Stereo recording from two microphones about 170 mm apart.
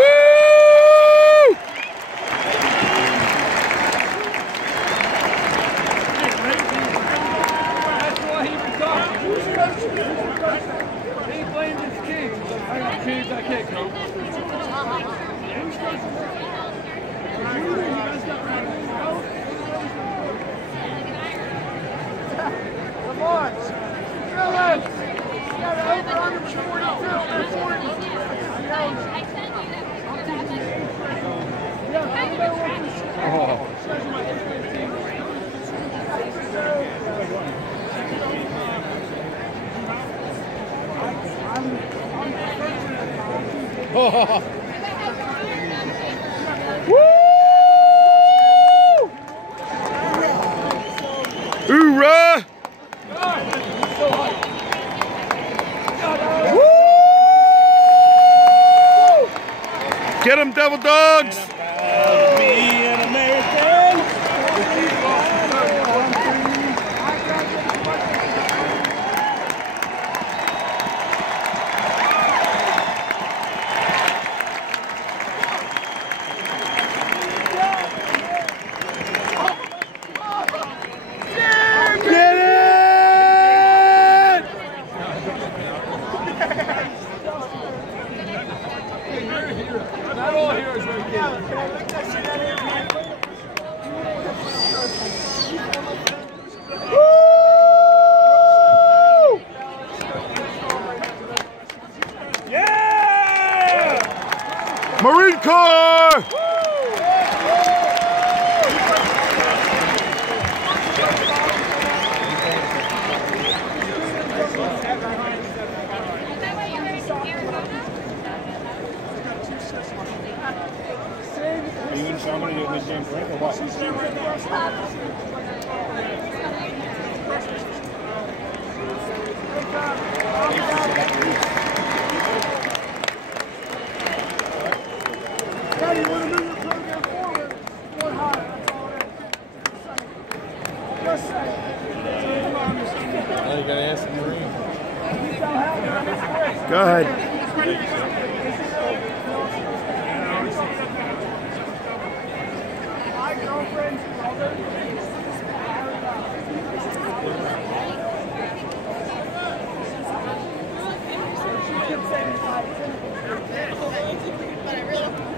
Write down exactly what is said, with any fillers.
Oh. Woo! Hoorah! Woo! Get them, Devil Dogs! Be an American. Marine Corps! Are you going to show me to do a good jump break or what? Daddy, you want to move your program forward? One higher, that's all it is. Just say it. Come on, Mister Oh, you got to ask the Marine. Go ahead. My girlfriend's brother. She kept saying it's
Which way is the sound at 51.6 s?
Centre (ahead or behind).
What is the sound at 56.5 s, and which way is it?
Emergency vehicle, 55° left (ahead or behind).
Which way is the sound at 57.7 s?
60° left (ahead or behind).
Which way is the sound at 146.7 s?
10° left (ahead or behind).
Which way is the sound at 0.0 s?
5° left (ahead or behind).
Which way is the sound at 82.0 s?
65° left (ahead or behind).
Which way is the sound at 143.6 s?
25° left (ahead or behind).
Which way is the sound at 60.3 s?
5° left (ahead or behind).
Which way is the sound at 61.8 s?
35° right (ahead or behind).